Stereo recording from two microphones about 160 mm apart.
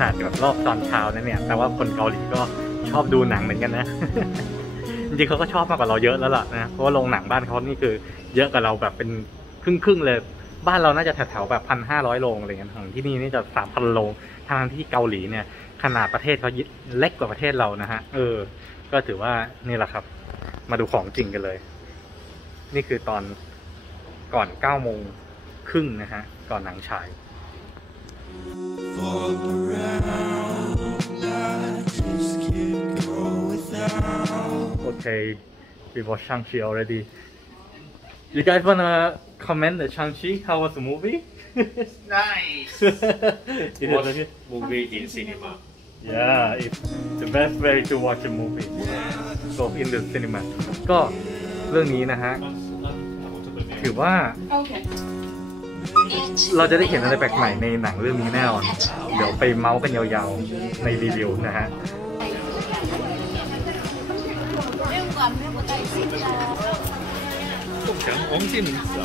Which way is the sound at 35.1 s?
15° right (ahead or behind).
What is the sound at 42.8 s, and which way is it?
Speech, 15° left (ahead or behind).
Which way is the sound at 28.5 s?
Centre (ahead or behind).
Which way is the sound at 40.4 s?
15° left (ahead or behind).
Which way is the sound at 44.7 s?
5° right (ahead or behind).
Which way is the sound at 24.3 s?
10° right (ahead or behind).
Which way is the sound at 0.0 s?
Centre (ahead or behind).